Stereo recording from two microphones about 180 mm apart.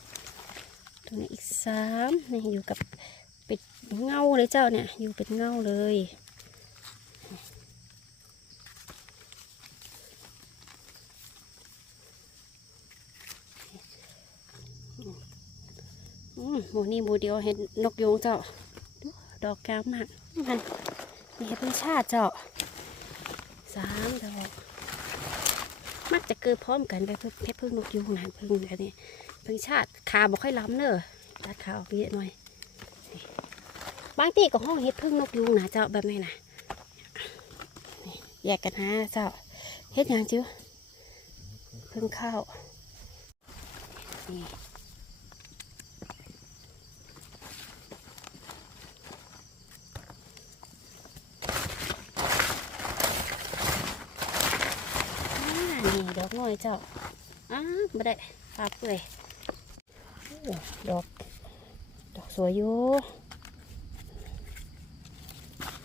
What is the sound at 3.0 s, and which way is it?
Speech, 25° left (ahead or behind).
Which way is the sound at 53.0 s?
25° right (ahead or behind).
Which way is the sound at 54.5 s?
Centre (ahead or behind).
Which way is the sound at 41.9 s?
20° left (ahead or behind).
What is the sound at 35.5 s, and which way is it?
Speech, 55° left (ahead or behind).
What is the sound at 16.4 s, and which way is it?
Speech, 35° left (ahead or behind).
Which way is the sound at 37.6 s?
20° left (ahead or behind).